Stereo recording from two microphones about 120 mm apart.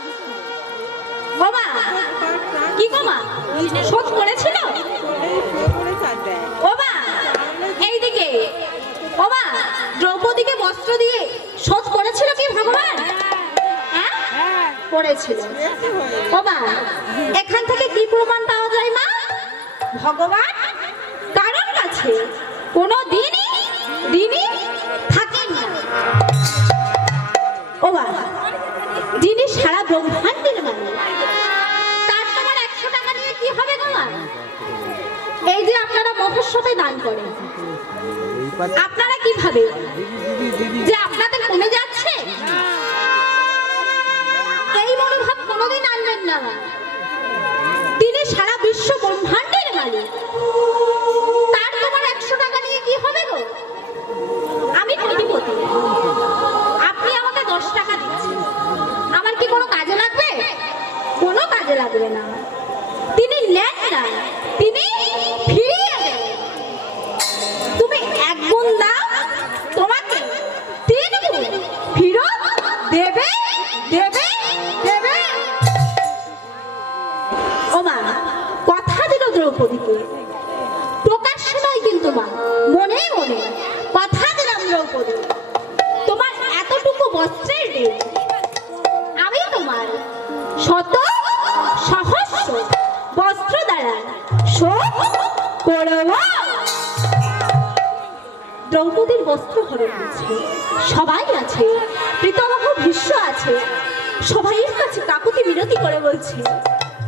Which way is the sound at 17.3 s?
20° left (ahead or behind).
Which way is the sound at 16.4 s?
20° left (ahead or behind).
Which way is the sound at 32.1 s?
20° left (ahead or behind).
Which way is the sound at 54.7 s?
25° left (ahead or behind).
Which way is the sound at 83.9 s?
20° left (ahead or behind).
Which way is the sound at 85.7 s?
20° left (ahead or behind).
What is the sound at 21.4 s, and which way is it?
Snicker, 20° left (ahead or behind).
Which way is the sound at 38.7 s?
25° left (ahead or behind).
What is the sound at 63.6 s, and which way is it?
Snicker, 20° left (ahead or behind).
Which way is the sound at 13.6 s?
20° left (ahead or behind).